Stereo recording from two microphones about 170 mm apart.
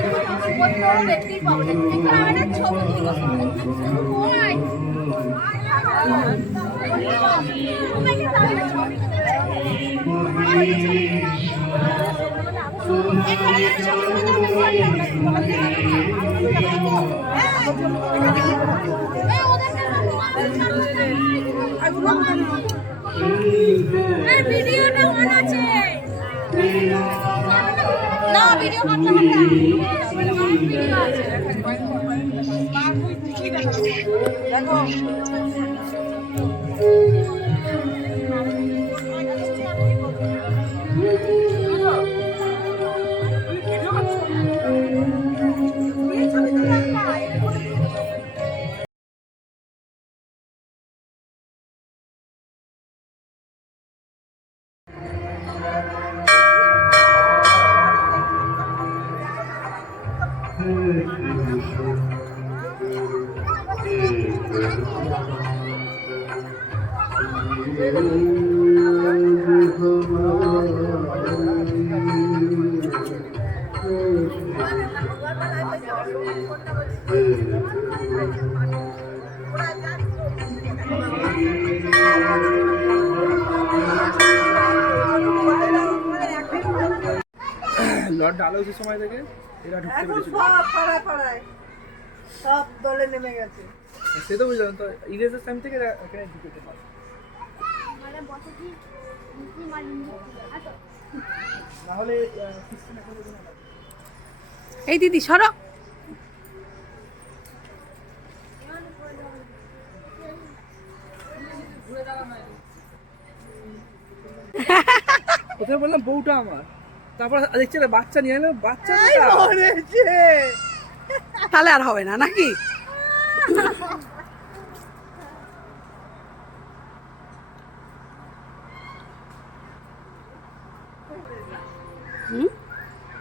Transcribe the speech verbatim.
ভিডিওটা অন আছে না, ভিডিও করতে হবে না, ভিডিও আছে দেখো। লর্ড ডালহৌসির সময় থেকে এরা ঢুকতে পেরেছিল, সব পাড়ায় পাড়ায় সব দলে নেমে গেছে। সে তো বুঝলাম, তো ইংরেজের টাইম থেকে এখানে ঢুকেছে মানে বসে কি কি মালিন আছে না হলে সিস্টেম এখন না। এই দিদি সরো, ঘুরে দাঁড়া না। কোথায় বললাম বউটা আমার, তারপর দেখছি বাচ্চা নিয়ে এলো, বাচ্চা তাহলে আর হবে না নাকি? হুম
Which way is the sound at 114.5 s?
10° left (ahead or behind).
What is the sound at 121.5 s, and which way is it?
A woman's voice, centre (ahead or behind).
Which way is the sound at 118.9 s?
40° right (ahead or behind).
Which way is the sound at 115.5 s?
60° right (ahead or behind).